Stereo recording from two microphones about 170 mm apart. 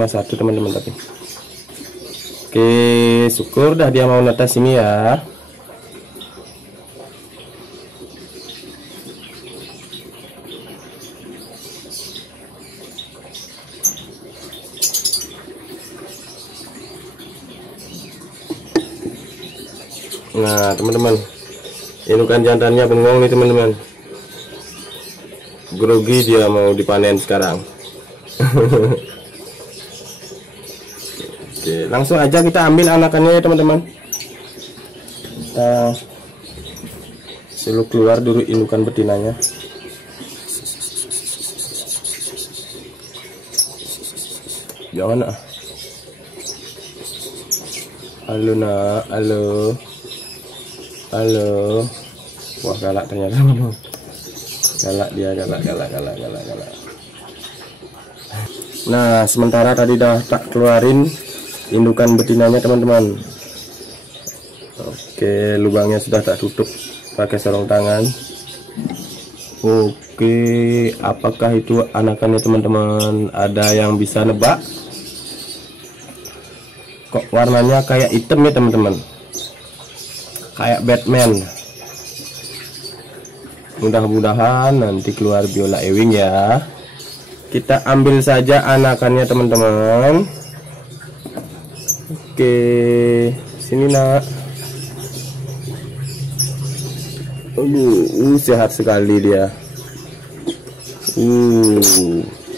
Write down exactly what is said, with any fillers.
Satu teman-teman tapi. Oke, syukur dah dia mau netes ini ya. Nah teman-teman, indukan jantannya bengong nih teman-teman. Grogi dia mau dipanen sekarang. Oke, langsung aja kita ambil anakannya ya teman-teman. Kita selalu keluar dulu indukan betinanya. Jangan ah. Halo nak, halo. Halo. Wah galak ternyata. Galak dia, galak, galak, galak, galak, galak. Nah sementara tadi dah tak keluarin indukan betinanya teman-teman. Oke, lubangnya sudah tak tutup pakai sarung tangan. Oke, apakah itu anakannya teman-teman? Ada yang bisa nebak? Kok warnanya kayak hitam ya teman-teman? Kayak Batman. Mudah-mudahan nanti keluar biola ewing ya. Kita ambil saja anakannya teman-teman. Oke, sini nak. Aduh, uh, sehat sekali dia. Uh.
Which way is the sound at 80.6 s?
15° left (ahead or behind).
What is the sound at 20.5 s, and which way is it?
Speech, 25° left (ahead or behind).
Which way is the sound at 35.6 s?
20° left (ahead or behind).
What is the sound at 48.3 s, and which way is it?
Speech, 15° left (ahead or behind).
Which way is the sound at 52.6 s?
10° left (ahead or behind).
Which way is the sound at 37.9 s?
20° left (ahead or behind).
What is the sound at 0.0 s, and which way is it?
Speech, 15° left (ahead or behind).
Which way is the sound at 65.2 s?
20° left (ahead or behind).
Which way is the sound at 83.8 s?
15° left (ahead or behind).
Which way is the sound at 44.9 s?
15° left (ahead or behind).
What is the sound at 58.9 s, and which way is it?
Speech, 25° left (ahead or behind).